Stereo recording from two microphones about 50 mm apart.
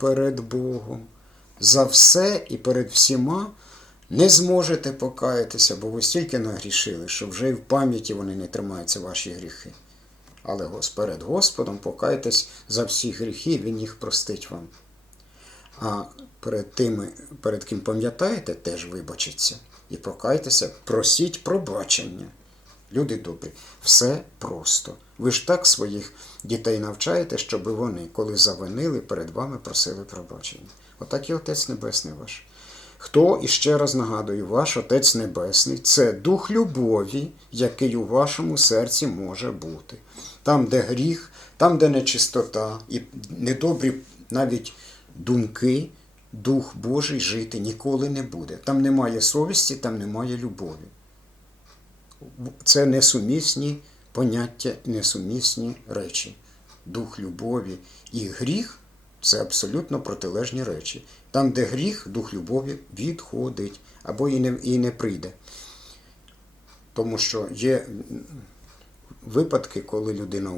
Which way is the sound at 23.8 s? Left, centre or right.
Centre.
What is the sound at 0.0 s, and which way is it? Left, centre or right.
Speech, centre.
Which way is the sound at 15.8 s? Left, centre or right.
Centre.